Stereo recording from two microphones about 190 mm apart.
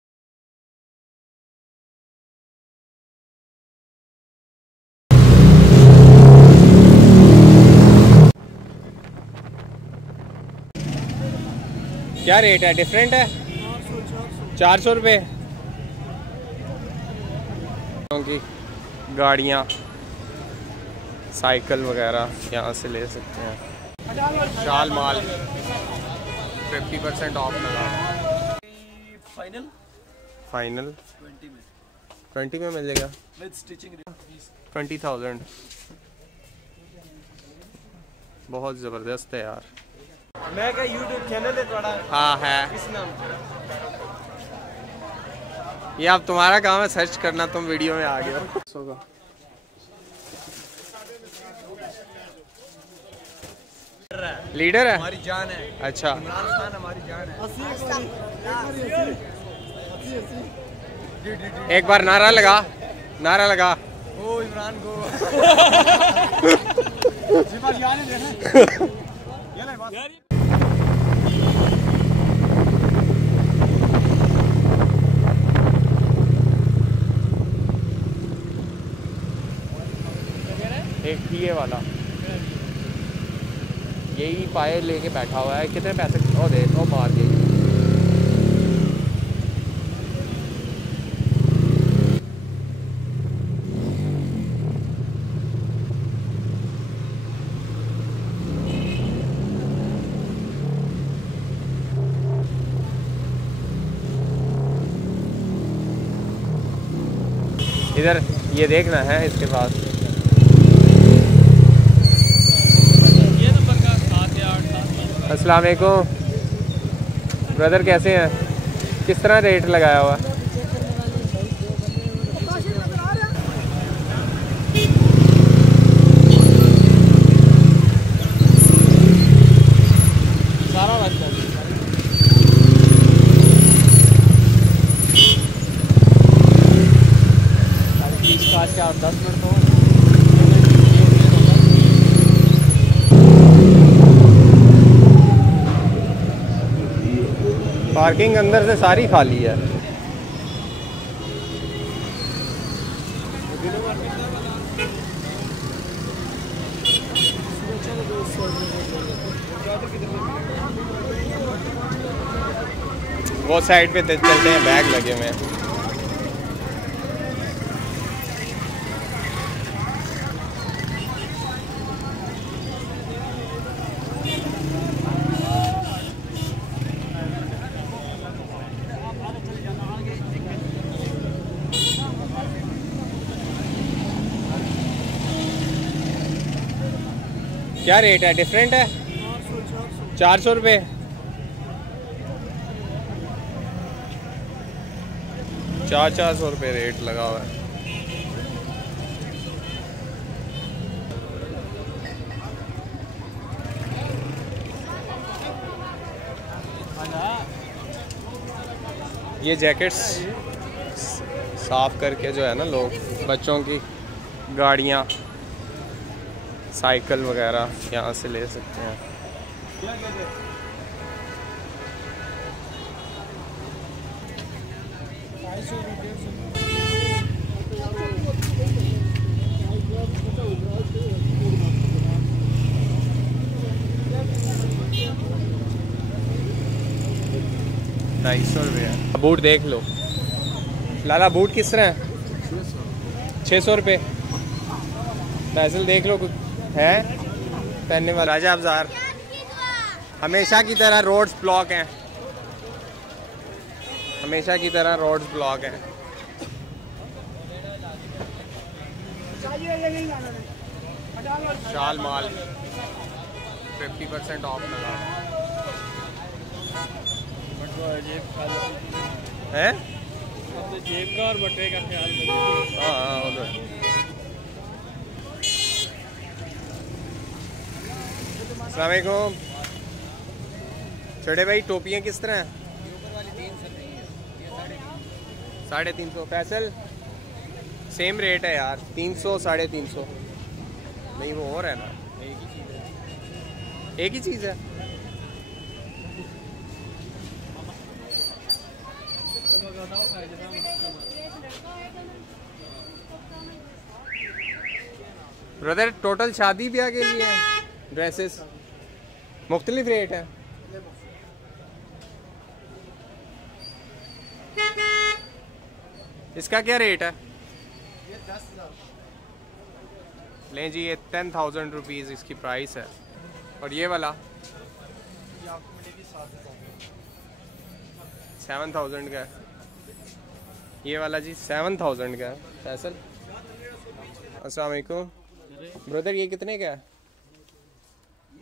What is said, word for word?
क्या रेट है? डिफरेंट है, चार सौ रुपये की गाड़ियाँ, साइकिल वगैरह यहाँ से ले सकते हैं। शाल माल फिफ्टी परसेंट ऑफ लगा। फाइनल फाइनल ट्वेंटी में ट्वेंटी में मिल जाएगा विद स्टिचिंग, ट्वेंटी थाउजेंड। बहुत ज़बरदस्त है यार। मैं क्या यूट्यूब चैनल है थोड़ा? हाँ है। किस नाम? ये आप तुम्हारा काम है सर्च करना, तुम वीडियो में आ गए हो। लीडर है, हमारी जान है। अच्छा, इमरान खान हमारी जान है। एक बार नारा लगा, नारा लगा, ओ इमरान को। एक ये वाला यही पाए लेके बैठा हुआ है। कितने पैसे? ओ दे ओ मार दे। इधर ये देखना है इसके पास। अस्सलाम वालेकुम ब्रदर, कैसे हैं? किस तरह रेट लगाया हुआ? सारा दस मिनट तो पार्किंग अंदर से सारी खाली है। वो साइड पे चलते हैं, बैग लगे हुए हैं। क्या रेट है? डिफरेंट है, चार सौ रुपये। चार चार सौ रुपये रेट लगा हुआ है। ये जैकेट्स साफ करके जो है ना लोग बच्चों की गाड़ियाँ साइकिल वगैरह यहाँ से ले सकते हैं। ढाई सौ रुपये। बूट देख लो लाला, बूट किस तरह है? छः सौ रुपये। फैसल देख लो कुछ है पहनने वाला। राजा बाजार हमेशा की तरह रोड्स ब्लॉक हैं, हमेशा की तरह रोड्स ब्लॉक हैं। शाल माल फिफ्टी परसेंट ऑफ लगा है। जेब का और बटवे का ख्याल। हाँ उधर अस्सलाम वालेकुम। छोटे भाई टोपियाँ किस तरह हैं? साढ़े तीन सौ। फैसल सेम रेट है यार, तीन सौ साढ़े तीन सौ। नहीं वो और है ना, एक ही चीज़ है। एक ही चीज़ है। ब्रदर टोटल शादी ब्याह के लिए ड्रेसेस मुख्तलिफ रेट है। इसका क्या रेट है? ये दस हजार। लें जी, ये टेन थाउजेंड रुपीज़ इसकी प्राइस है। और ये वाला ये आपको मिलेगी सात हजार सेवन थाउजेंड का है। ये वाला जी सेवन थाउजेंड का है। फैसल अस्सलाम वालेकुम। ब्रदर ये कितने का है?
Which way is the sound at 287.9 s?
5° right (ahead or behind).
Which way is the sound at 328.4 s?
10° right (ahead or behind).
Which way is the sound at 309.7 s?
20° left (ahead or behind).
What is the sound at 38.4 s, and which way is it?
Speech, 10° right (ahead or behind).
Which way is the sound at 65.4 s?
35° left (ahead or behind).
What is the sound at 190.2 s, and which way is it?
Speech, 35° right (ahead or behind).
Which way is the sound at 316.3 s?
10° right (ahead or behind).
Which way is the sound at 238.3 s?
15° right (ahead or behind).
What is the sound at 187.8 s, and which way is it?
Speech, 30° right (ahead or behind).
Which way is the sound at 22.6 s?
10° right (ahead or behind).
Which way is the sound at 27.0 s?
5° right (ahead or behind).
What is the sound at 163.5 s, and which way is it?
Speech, 5° right (ahead or behind).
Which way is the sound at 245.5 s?
20° right (ahead or behind).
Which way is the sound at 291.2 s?
15° right (ahead or behind).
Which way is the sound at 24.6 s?
5° right (ahead or behind).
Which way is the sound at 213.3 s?
25° right (ahead or behind).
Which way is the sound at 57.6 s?
15° left (ahead or behind).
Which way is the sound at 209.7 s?
5° right (ahead or behind).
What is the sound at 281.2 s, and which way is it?
Speech, 15° right (ahead or behind).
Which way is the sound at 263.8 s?
5° right (ahead or behind).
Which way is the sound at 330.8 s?
5° right (ahead or behind).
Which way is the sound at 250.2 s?
15° right (ahead or behind).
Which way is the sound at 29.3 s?
Centre (ahead or behind).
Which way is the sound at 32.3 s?
20° right (ahead or behind).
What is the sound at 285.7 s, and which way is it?
Speech, 5° right (ahead or behind).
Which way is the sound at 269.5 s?
10° right (ahead or behind).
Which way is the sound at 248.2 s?
10° right (ahead or behind).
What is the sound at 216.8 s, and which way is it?
Speech, 10° right (ahead or behind).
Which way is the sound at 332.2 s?
10° left (ahead or behind).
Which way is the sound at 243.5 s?
30° right (ahead or behind).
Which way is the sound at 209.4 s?
20° right (ahead or behind).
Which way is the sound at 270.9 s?
45° right (ahead or behind).